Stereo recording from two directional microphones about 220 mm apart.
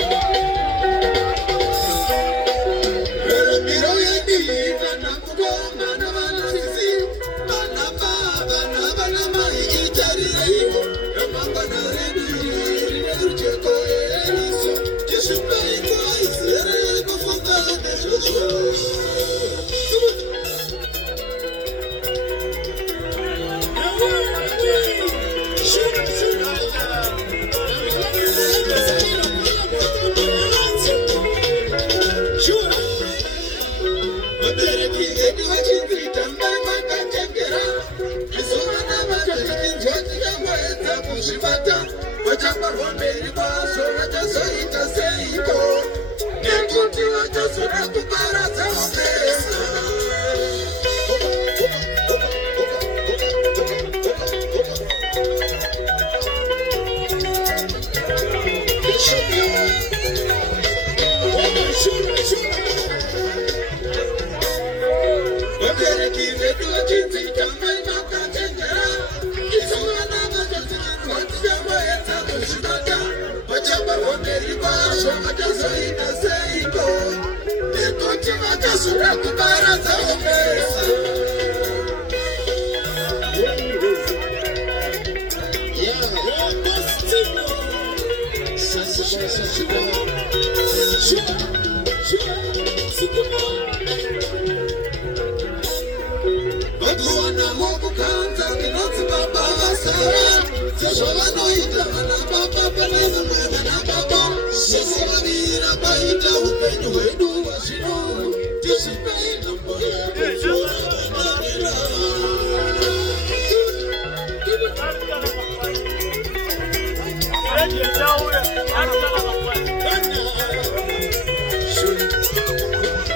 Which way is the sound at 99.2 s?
15° right (ahead or behind).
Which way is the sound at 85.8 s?
30° left (ahead or behind).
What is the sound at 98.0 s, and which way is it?
Music, 45° left (ahead or behind).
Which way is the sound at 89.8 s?
30° left (ahead or behind).